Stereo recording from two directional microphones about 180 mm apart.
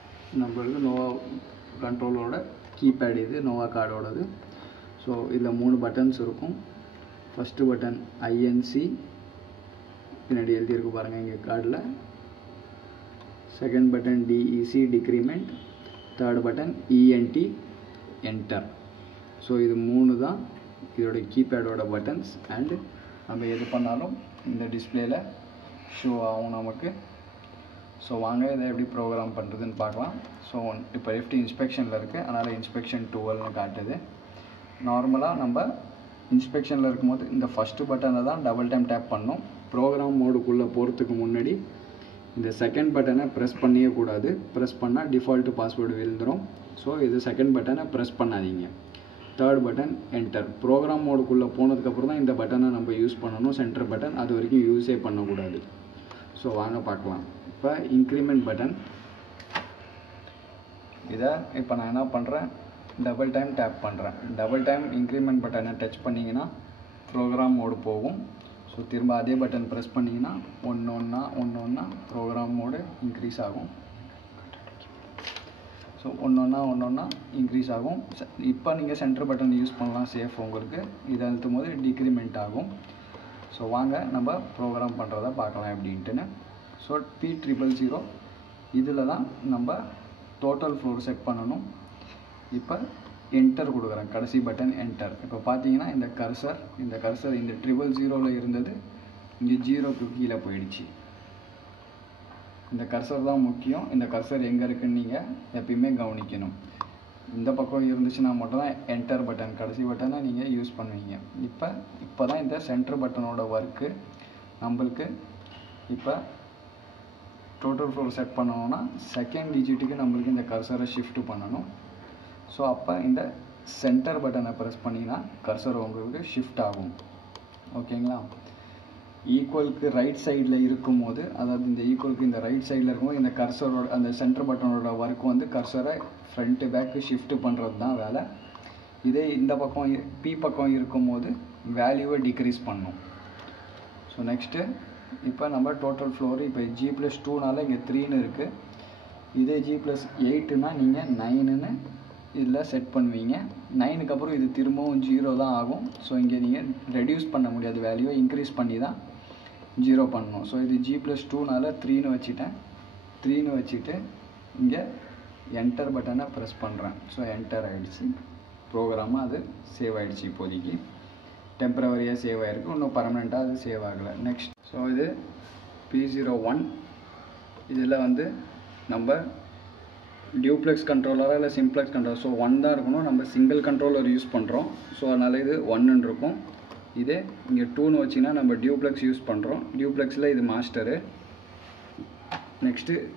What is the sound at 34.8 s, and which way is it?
A man's voice, 15° left (ahead or behind).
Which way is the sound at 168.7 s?
15° left (ahead or behind).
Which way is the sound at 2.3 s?
20° left (ahead or behind).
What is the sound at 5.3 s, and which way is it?
A man's voice, 20° left (ahead or behind).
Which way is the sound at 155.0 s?
20° left (ahead or behind).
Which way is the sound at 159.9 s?
20° left (ahead or behind).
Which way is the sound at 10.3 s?
20° left (ahead or behind).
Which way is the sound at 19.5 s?
20° left (ahead or behind).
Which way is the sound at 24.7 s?
25° left (ahead or behind).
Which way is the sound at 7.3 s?
20° left (ahead or behind).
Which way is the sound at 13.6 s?
20° left (ahead or behind).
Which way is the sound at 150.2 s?
20° left (ahead or behind).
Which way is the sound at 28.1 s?
20° left (ahead or behind).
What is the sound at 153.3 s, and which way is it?
Speech, 20° left (ahead or behind).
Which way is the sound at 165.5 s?
20° left (ahead or behind).